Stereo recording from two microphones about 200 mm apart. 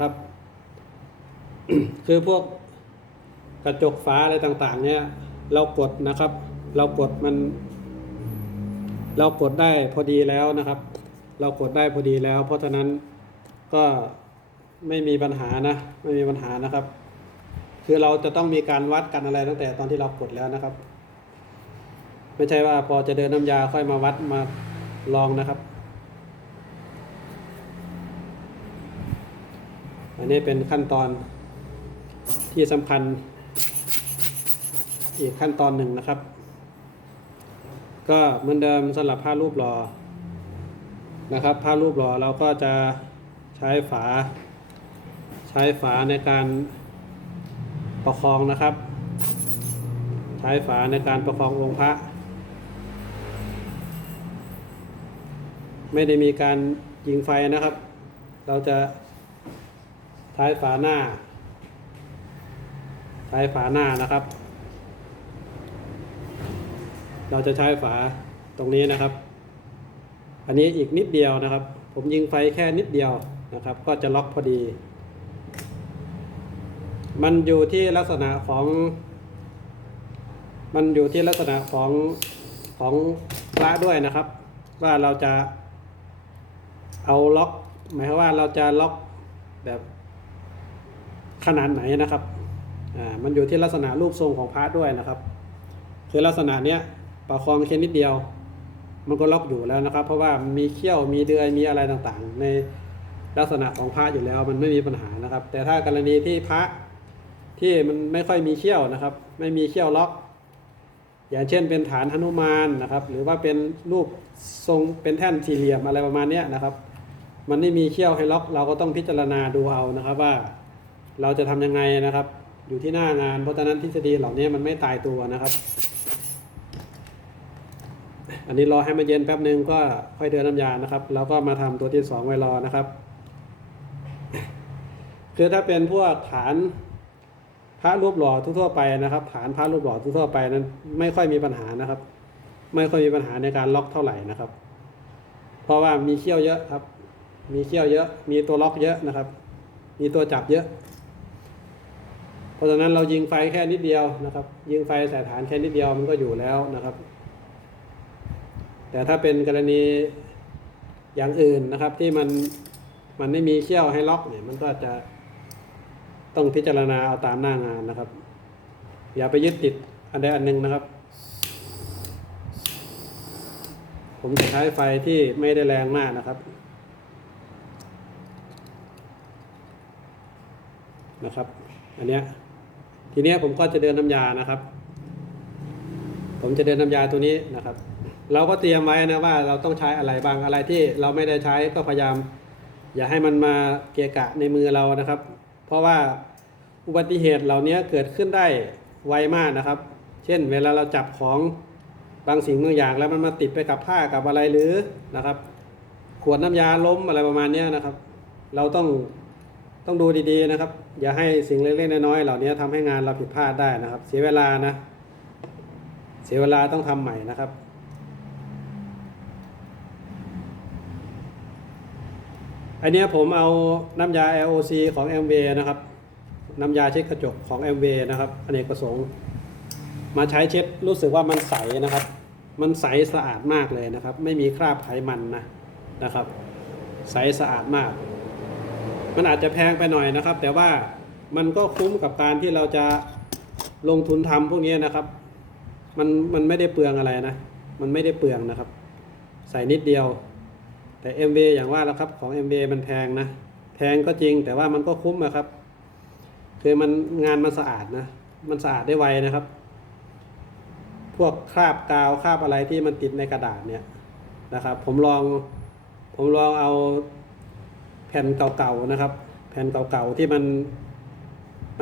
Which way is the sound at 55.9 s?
45° right (ahead or behind).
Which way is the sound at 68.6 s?
40° right (ahead or behind).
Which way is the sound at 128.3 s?
50° right (ahead or behind).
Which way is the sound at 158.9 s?
45° right (ahead or behind).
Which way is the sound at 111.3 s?
45° right (ahead or behind).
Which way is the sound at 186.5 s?
45° right (ahead or behind).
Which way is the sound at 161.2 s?
45° right (ahead or behind).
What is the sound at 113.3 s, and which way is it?
A man's voice, 45° right (ahead or behind).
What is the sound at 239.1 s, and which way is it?
A man's voice, 50° right (ahead or behind).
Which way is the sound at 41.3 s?
35° right (ahead or behind).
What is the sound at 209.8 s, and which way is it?
A man's voice, 45° right (ahead or behind).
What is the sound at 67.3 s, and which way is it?
A man's voice, 40° right (ahead or behind).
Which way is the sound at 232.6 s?
40° right (ahead or behind).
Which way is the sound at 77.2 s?
45° right (ahead or behind).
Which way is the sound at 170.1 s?
40° right (ahead or behind).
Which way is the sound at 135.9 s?
45° right (ahead or behind).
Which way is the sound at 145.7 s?
45° right (ahead or behind).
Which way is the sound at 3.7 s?
45° right (ahead or behind).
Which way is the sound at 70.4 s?
40° right (ahead or behind).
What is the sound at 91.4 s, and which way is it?
A man's voice, 45° right (ahead or behind).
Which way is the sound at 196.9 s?
45° right (ahead or behind).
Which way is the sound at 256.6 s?
40° right (ahead or behind).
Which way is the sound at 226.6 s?
40° right (ahead or behind).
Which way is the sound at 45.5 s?
50° right (ahead or behind).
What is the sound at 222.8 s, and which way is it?
Speech, 40° right (ahead or behind).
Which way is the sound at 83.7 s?
50° right (ahead or behind).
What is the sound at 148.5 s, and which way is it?
A man's voice, 45° right (ahead or behind).